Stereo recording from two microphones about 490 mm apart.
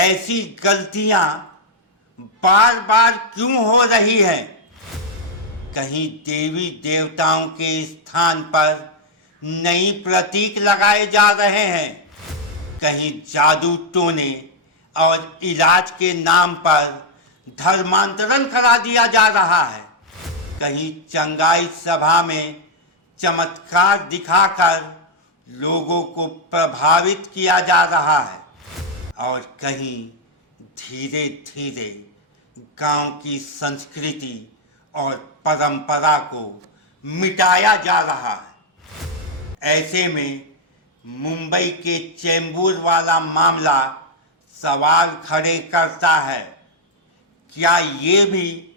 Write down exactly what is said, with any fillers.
ऐसी गलतियां बार बार क्यों हो रही है? कहीं देवी देवताओं के स्थान पर नई प्रतीक लगाए जा रहे हैं, कहीं जादू टोने और इलाज के नाम पर धर्मांतरण करा दिया जा रहा है, कहीं चंगाई सभा में चमत्कार दिखाकर लोगों को प्रभावित किया जा रहा है, और कहीं धीरे धीरे गांव की संस्कृति और परंपरा को मिटाया जा रहा है। ऐसे में मुंबई के चेंबूर वाला मामला सवाल खड़े करता है, क्या ये भी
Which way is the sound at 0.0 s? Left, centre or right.
Left.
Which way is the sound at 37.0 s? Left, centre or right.
Left.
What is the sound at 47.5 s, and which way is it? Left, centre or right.
A man's voice, left.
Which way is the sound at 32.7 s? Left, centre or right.
Left.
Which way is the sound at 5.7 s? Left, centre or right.
Left.